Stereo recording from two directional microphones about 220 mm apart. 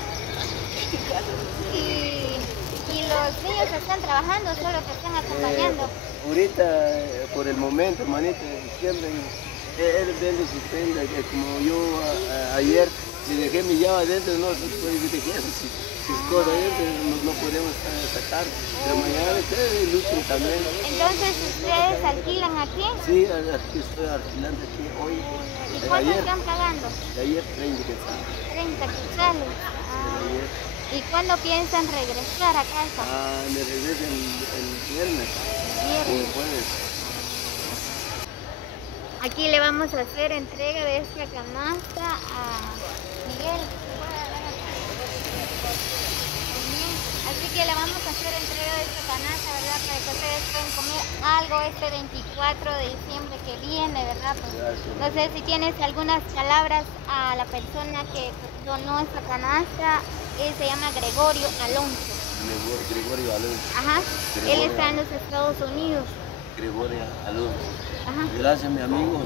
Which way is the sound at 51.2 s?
15° right (ahead or behind).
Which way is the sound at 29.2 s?
40° right (ahead or behind).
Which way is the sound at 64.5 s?
45° right (ahead or behind).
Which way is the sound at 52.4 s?
30° right (ahead or behind).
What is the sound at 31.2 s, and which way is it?
Speech, 40° right (ahead or behind).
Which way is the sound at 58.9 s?
40° right (ahead or behind).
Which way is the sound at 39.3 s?
45° right (ahead or behind).